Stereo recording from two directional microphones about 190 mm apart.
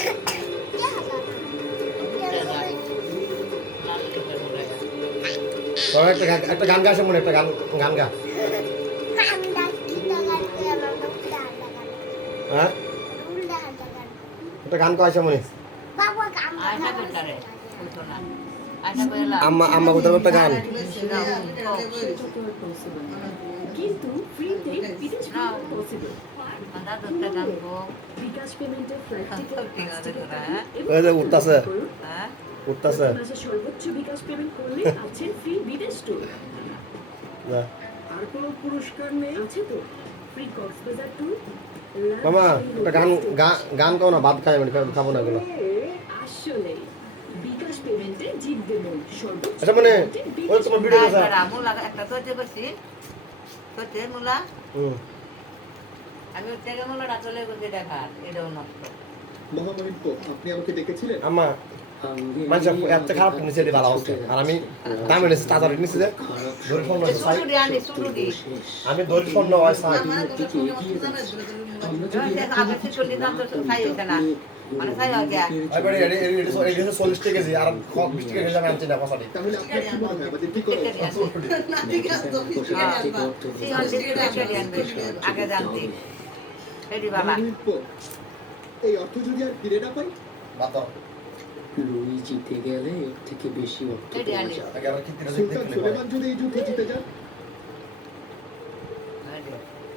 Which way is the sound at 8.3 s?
10° left (ahead or behind).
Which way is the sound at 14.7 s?
50° right (ahead or behind).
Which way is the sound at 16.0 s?
15° left (ahead or behind).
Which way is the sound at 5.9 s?
60° right (ahead or behind).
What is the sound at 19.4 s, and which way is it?
A man's voice, 55° right (ahead or behind).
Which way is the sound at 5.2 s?
Centre (ahead or behind).